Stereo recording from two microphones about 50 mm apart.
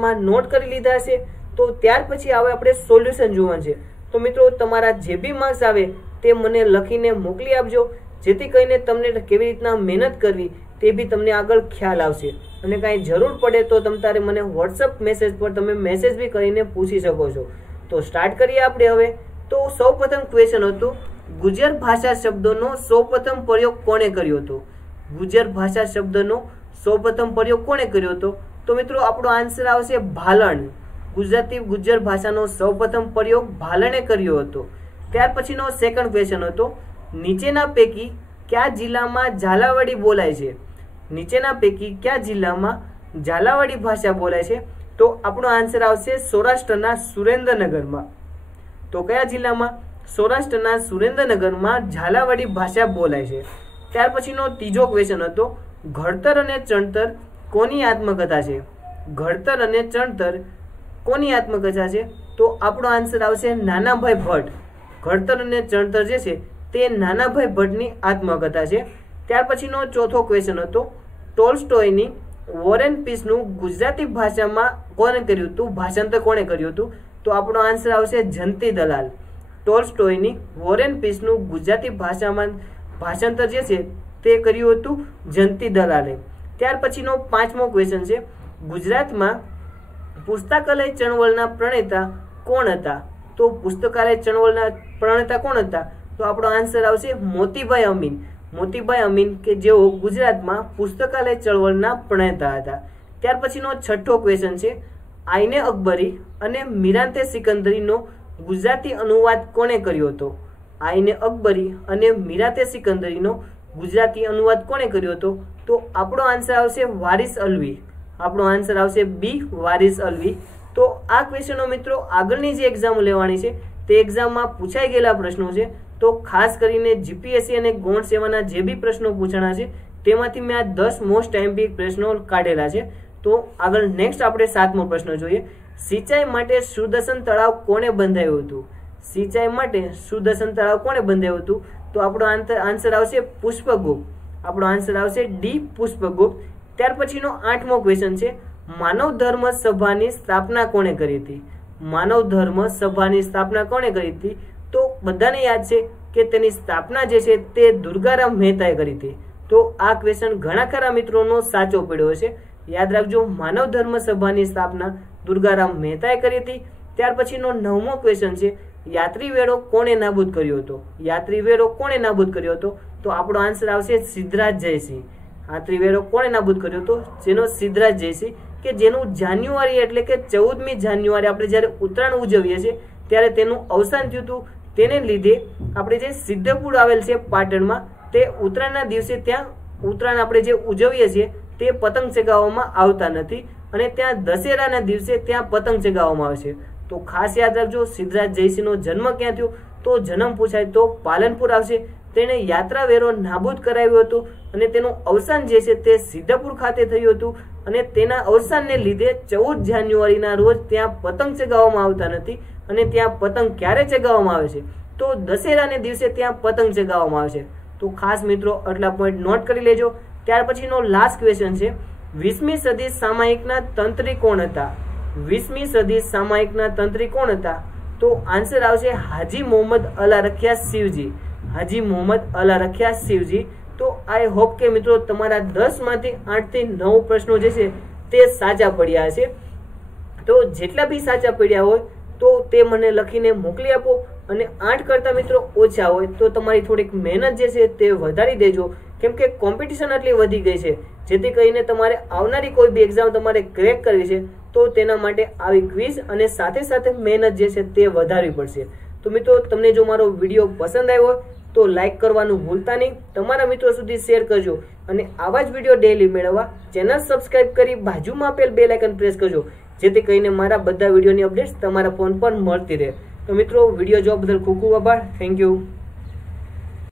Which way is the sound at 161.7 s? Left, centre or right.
Centre.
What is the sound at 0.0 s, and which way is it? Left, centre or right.
A woman's voice, centre.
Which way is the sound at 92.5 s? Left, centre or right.
Centre.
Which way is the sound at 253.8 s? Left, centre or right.
Centre.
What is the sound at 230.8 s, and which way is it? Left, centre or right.
A man's voice, centre.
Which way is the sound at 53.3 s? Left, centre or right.
Centre.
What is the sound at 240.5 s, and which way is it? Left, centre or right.
A woman's voice, centre.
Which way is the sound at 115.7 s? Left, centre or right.
Centre.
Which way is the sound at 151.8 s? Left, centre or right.
Centre.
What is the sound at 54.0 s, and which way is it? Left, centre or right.
Speech, centre.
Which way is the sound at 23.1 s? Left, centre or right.
Centre.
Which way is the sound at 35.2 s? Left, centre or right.
Left.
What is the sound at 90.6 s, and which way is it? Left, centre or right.
A woman's voice, centre.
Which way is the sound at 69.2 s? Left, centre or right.
Centre.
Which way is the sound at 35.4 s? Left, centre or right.
Centre.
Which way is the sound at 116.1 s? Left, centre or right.
Centre.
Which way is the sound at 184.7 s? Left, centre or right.
Centre.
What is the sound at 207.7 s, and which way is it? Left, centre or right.
A woman's voice, centre.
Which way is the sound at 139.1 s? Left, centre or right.
Centre.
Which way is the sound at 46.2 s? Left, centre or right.
Centre.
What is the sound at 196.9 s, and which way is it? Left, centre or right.
Speech, centre.